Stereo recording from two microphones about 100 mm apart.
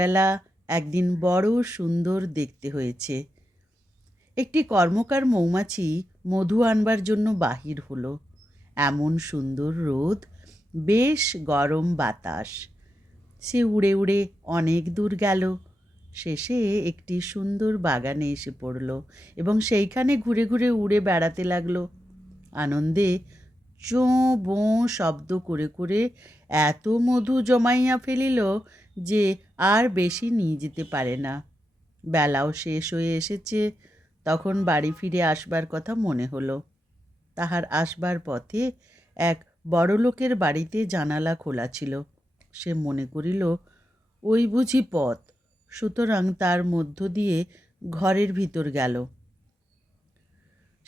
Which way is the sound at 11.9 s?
10° right (ahead or behind).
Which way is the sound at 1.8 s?
20° right (ahead or behind).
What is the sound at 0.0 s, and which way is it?
Speech, 15° right (ahead or behind).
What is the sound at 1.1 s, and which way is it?
Speech, 35° right (ahead or behind).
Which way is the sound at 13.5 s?
15° right (ahead or behind).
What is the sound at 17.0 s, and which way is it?
Speech, 10° right (ahead or behind).